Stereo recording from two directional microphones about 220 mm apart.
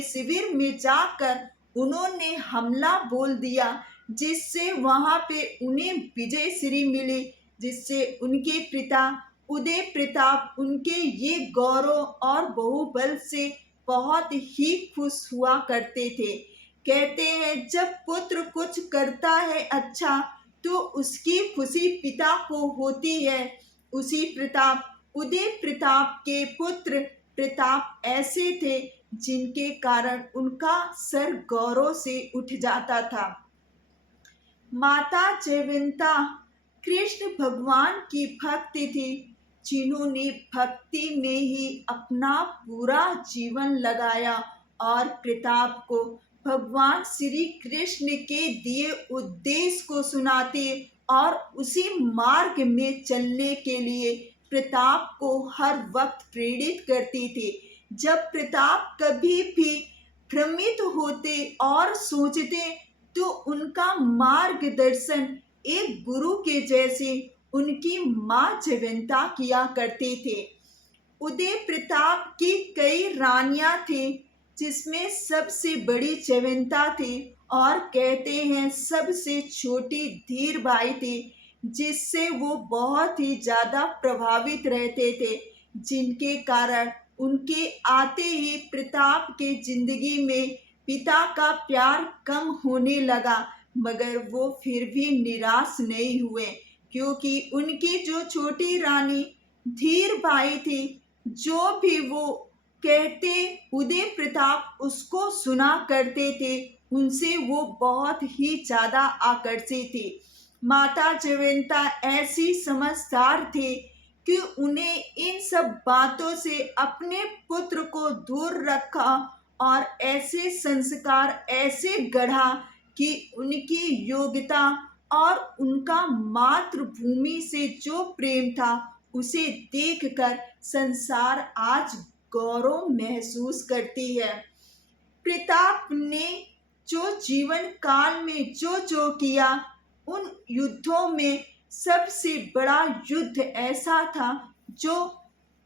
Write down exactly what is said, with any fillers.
शिविर में जाकर उन्होंने हमला बोल दिया, जिससे वहां पे उन्हें विजय श्री मिली, जिससे उनके पिता उदय प्रताप उनके ये गौरव और बहुबल से बहुत ही खुश हुआ करते थे। कहते हैं जब पुत्र कुछ करता है अच्छा तो उसकी खुशी पिता को होती है। उसी प्रताप उदय प्रताप के पुत्र प्रताप ऐसे थे जिनके कारण उनका सर गौरव से उठ जाता था। माता जयवंता कृष्ण भगवान की भक्त थी, जिन्होंने भक्ति में ही अपना पूरा जीवन लगाया और प्रताप को भगवान श्री कृष्ण के दिए उद्देश्य को सुनाते और उसी मार्ग में चलने के लिए प्रताप को हर वक्त प्रेरित करती थी। जब प्रताप कभी भी भ्रमित होते और सोचते तो उनका मार्गदर्शन एक गुरु के जैसे उनकी माँ जयवंता किया करते थे। उदय प्रताप की कई रानियां थी, जिसमें सबसे बड़ी जयवंता थी और कहते हैं सबसे छोटी धीरबाई थी, जिससे वो बहुत ही ज़्यादा प्रभावित रहते थे, जिनके कारण उनके आते ही प्रताप के जिंदगी में पिता का प्यार कम होने लगा, मगर वो फिर भी निराश नहीं हुए, क्योंकि उनकी जो छोटी रानी धीरबाई थी, जो भी वो कहते उदय प्रताप उसको सुना करते थे, उनसे वो बहुत ही ज़्यादा आकर्षित थी। माता जयवंता ऐसी समझदार थे कि उन्हें इन सब बातों से अपने पुत्र को दूर रखा और ऐसे संस्कार ऐसे गढ़ा कि उनकी योग्यता और उनका मातृभूमि से जो प्रेम था उसे देखकर संसार आज गौरव महसूस करती है। प्रताप ने जो जीवन काल में जो जो किया, उन युद्धों में सबसे बड़ा युद्ध ऐसा था जो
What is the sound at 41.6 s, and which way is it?
A woman's voice, 15° right (ahead or behind).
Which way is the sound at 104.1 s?
15° right (ahead or behind).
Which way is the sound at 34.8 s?
15° right (ahead or behind).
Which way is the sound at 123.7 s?
15° right (ahead or behind).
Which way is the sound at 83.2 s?
15° right (ahead or behind).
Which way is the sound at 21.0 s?
15° right (ahead or behind).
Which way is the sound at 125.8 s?
15° right (ahead or behind).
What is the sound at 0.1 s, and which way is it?
Speech, 15° right (ahead or behind).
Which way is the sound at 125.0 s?
15° right (ahead or behind).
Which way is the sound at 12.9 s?
15° right (ahead or behind).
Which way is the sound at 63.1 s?
15° right (ahead or behind).